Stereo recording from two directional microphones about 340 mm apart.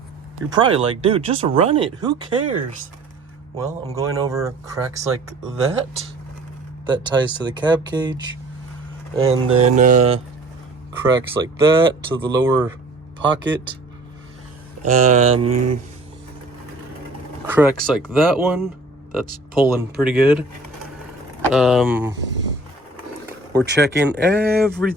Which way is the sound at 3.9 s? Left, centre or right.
Centre.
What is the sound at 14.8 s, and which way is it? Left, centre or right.
Speech, right.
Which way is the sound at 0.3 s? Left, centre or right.
Centre.